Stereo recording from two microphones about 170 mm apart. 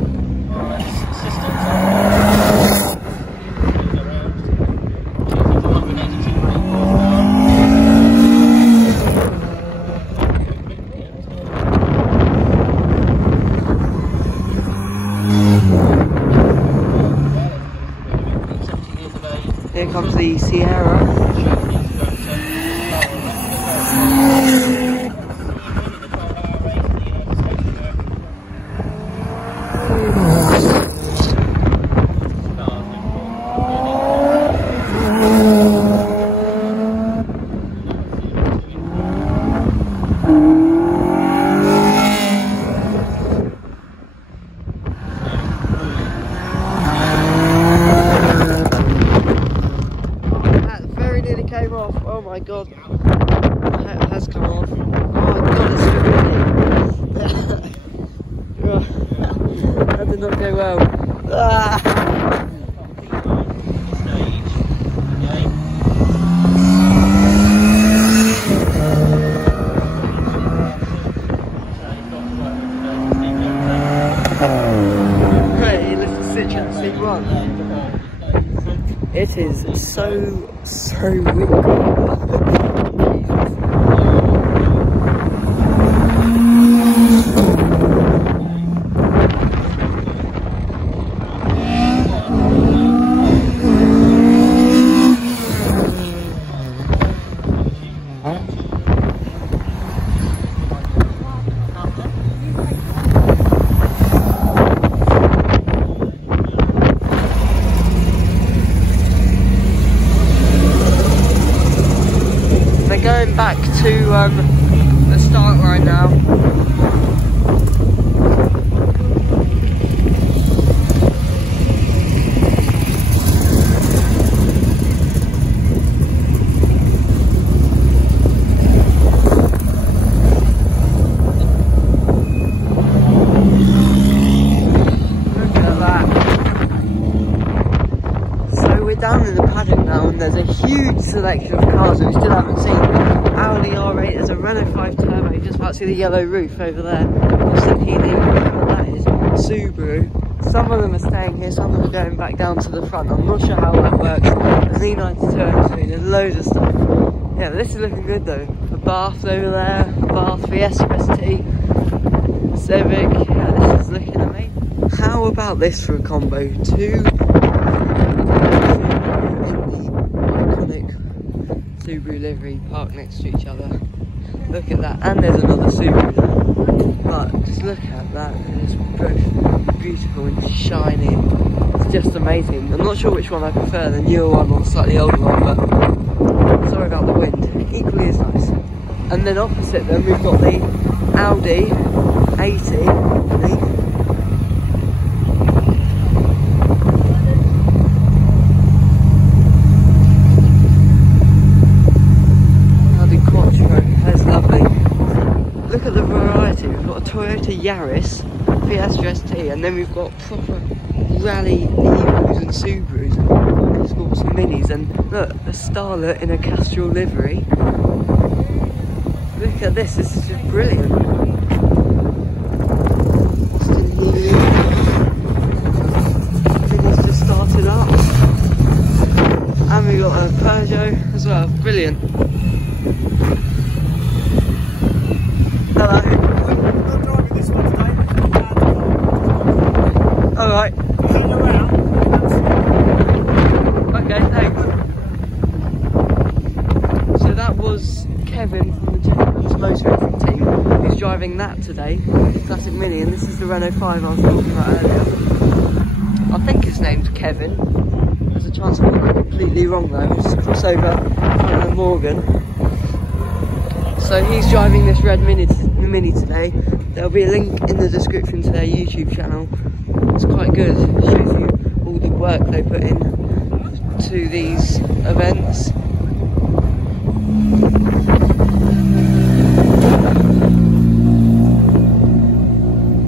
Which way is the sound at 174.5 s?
5° left (ahead or behind).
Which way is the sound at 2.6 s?
15° left (ahead or behind).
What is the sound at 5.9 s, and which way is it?
Vehicle, 10° left (ahead or behind).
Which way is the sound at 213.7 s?
20° left (ahead or behind).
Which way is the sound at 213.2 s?
Centre (ahead or behind).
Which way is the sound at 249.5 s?
30° left (ahead or behind).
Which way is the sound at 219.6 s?
15° left (ahead or behind).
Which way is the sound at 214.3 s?
10° left (ahead or behind).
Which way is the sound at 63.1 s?
Centre (ahead or behind).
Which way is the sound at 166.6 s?
Centre (ahead or behind).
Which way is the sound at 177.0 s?
15° left (ahead or behind).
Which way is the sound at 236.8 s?
20° left (ahead or behind).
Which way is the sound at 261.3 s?
5° left (ahead or behind).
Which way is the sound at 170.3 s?
20° left (ahead or behind).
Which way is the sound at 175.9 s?
15° right (ahead or behind).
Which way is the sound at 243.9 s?
10° left (ahead or behind).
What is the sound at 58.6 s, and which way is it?
Wind noise, 40° left (ahead or behind).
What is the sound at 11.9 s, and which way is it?
Wind noise, 10° left (ahead or behind).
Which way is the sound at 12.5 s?
25° right (ahead or behind).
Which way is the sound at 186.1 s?
Centre (ahead or behind).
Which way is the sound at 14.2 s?
10° left (ahead or behind).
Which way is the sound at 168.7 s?
10° left (ahead or behind).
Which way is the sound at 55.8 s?
20° right (ahead or behind).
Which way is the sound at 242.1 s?
15° left (ahead or behind).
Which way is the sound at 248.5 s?
20° left (ahead or behind).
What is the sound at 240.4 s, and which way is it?
Boat, 15° left (ahead or behind).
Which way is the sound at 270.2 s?
5° left (ahead or behind).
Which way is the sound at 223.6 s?
25° left (ahead or behind).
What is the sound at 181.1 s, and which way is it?
Boat, 10° right (ahead or behind).